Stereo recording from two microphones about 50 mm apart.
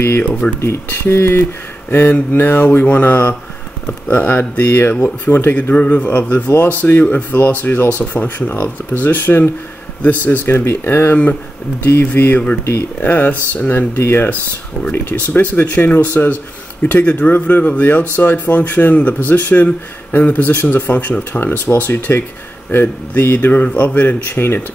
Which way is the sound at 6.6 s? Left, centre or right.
Left.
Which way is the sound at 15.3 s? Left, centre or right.
Left.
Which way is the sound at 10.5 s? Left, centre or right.
Left.